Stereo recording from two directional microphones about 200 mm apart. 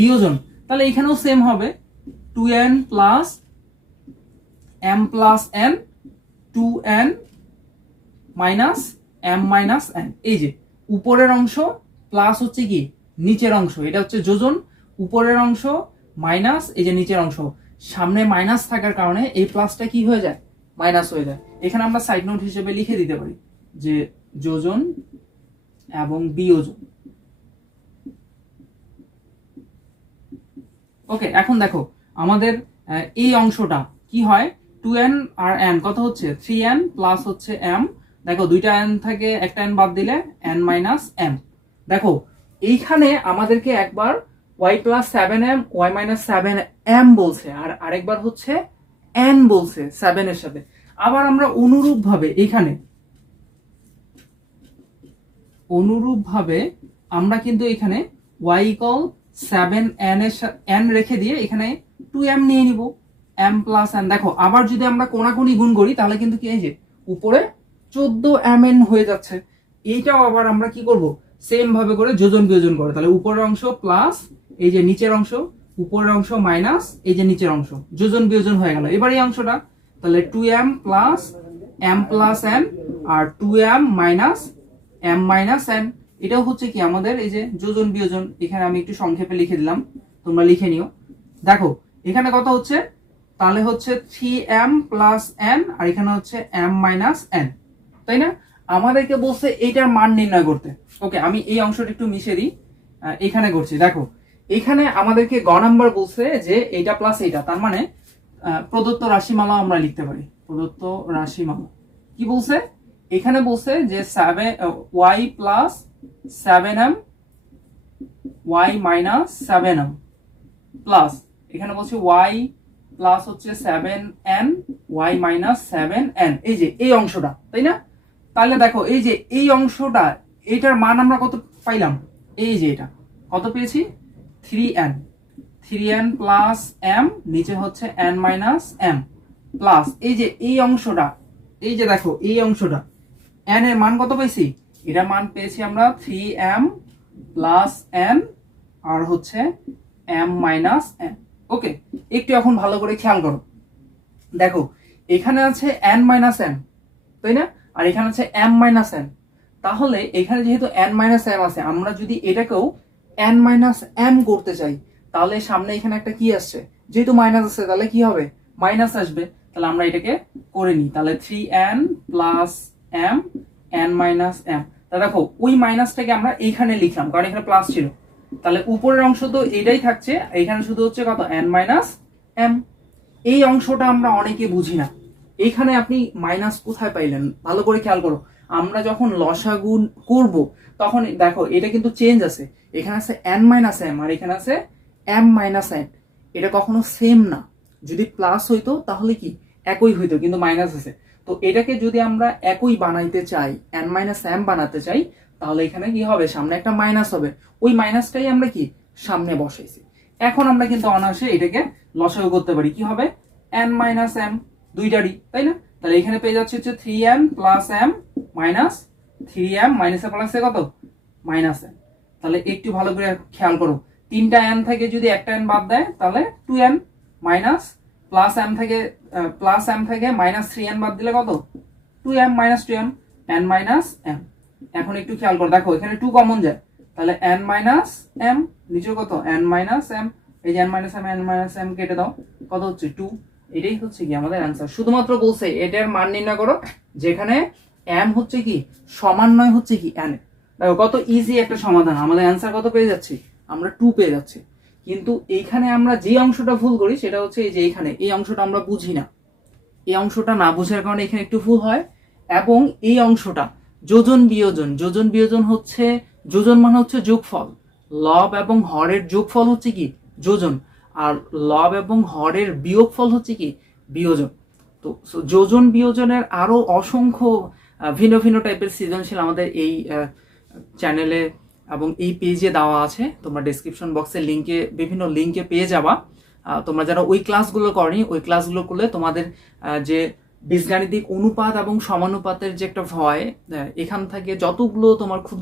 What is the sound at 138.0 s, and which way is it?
Speech, 10° right (ahead or behind).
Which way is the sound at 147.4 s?
10° right (ahead or behind).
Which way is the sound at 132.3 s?
20° right (ahead or behind).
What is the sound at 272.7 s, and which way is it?
Speech, 5° right (ahead or behind).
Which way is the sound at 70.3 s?
20° right (ahead or behind).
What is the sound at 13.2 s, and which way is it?
Speech, 20° right (ahead or behind).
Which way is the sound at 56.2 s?
20° right (ahead or behind).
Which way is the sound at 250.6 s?
5° right (ahead or behind).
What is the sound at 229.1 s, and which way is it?
Speech, 10° right (ahead or behind).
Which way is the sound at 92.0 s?
20° right (ahead or behind).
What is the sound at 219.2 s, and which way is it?
Speech, 10° right (ahead or behind).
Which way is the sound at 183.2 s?
10° right (ahead or behind).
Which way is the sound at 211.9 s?
10° right (ahead or behind).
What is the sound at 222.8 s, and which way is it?
Speech, 10° right (ahead or behind).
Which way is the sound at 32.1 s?
20° right (ahead or behind).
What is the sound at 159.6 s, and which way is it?
Speech, 10° right (ahead or behind).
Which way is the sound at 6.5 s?
15° right (ahead or behind).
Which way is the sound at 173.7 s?
10° right (ahead or behind).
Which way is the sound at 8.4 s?
20° right (ahead or behind).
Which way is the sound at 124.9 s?
10° right (ahead or behind).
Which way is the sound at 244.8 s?
Centre (ahead or behind).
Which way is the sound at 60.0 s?
20° right (ahead or behind).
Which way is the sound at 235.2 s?
10° right (ahead or behind).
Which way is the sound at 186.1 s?
15° right (ahead or behind).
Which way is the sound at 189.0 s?
15° right (ahead or behind).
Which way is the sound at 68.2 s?
20° right (ahead or behind).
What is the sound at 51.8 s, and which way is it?
Speech, 25° right (ahead or behind).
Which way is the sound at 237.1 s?
10° right (ahead or behind).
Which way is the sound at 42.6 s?
15° right (ahead or behind).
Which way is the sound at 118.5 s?
10° right (ahead or behind).